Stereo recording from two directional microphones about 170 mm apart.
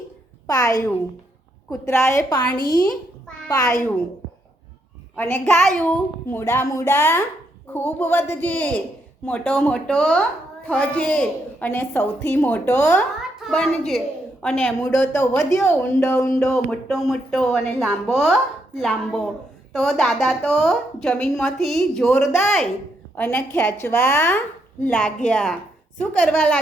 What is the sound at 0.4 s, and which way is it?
A woman's voice, 20° left (ahead or behind).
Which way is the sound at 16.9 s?
Centre (ahead or behind).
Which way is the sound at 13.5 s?
Centre (ahead or behind).